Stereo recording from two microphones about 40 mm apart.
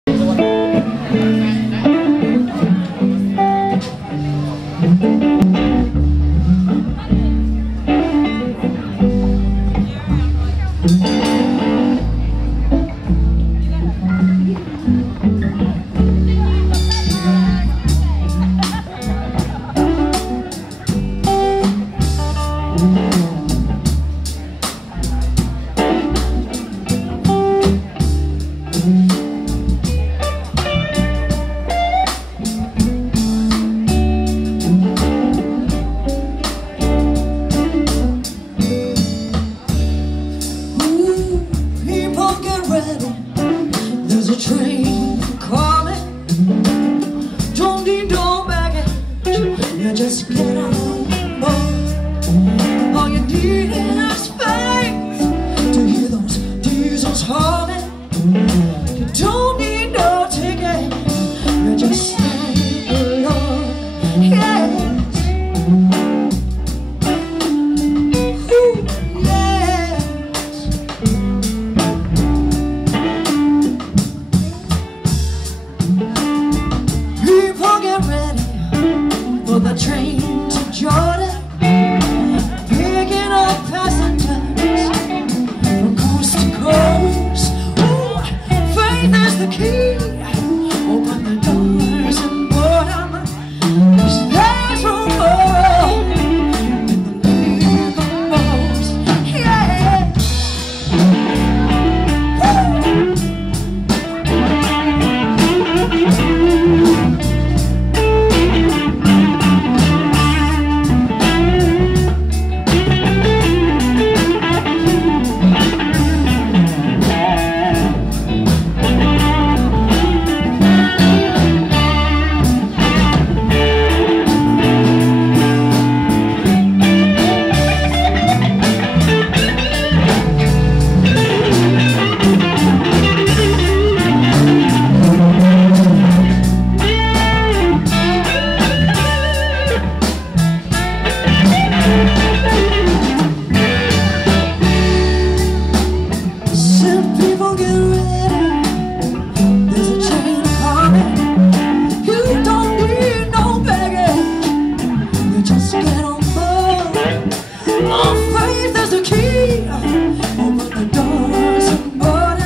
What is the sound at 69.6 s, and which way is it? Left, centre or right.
Music, centre.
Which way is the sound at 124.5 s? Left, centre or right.
Left.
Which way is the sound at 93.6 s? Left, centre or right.
Centre.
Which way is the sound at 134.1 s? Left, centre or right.
Centre.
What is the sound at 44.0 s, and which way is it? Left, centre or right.
Music, centre.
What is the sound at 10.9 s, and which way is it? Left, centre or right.
Music, centre.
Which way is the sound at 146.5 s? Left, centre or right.
Centre.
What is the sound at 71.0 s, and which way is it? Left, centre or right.
Music, centre.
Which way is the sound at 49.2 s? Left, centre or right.
Centre.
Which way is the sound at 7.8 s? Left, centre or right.
Centre.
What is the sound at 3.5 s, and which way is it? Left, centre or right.
Music, centre.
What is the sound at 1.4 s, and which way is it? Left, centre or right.
Music, centre.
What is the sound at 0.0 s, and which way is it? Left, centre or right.
Music, centre.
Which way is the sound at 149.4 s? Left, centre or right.
Centre.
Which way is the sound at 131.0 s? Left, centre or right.
Centre.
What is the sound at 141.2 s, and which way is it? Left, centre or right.
Music, centre.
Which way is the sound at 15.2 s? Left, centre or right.
Centre.